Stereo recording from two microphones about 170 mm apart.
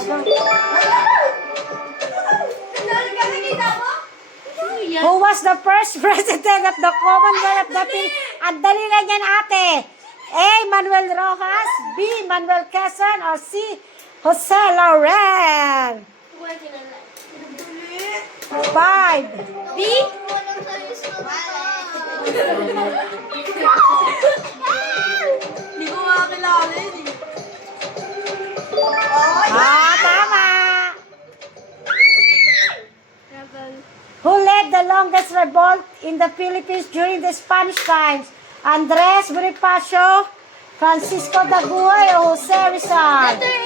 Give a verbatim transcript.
Who was the first president of the Commonwealth of the Philippines? Ang dali lang yan, ate. A. Manuel Rojas, B. Manuel Quezon, or C. Jose Laurel. Five. B. Hindi ko makakilala yun eh. Ah, tama. Who led the longest revolt in the Philippines during the Spanish times? Andres Bonifacio, Francisco Daguay, o Jose Rizal?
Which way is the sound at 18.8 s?
15° right (ahead or behind).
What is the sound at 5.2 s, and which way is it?
A woman's voice, 10° right (ahead or behind).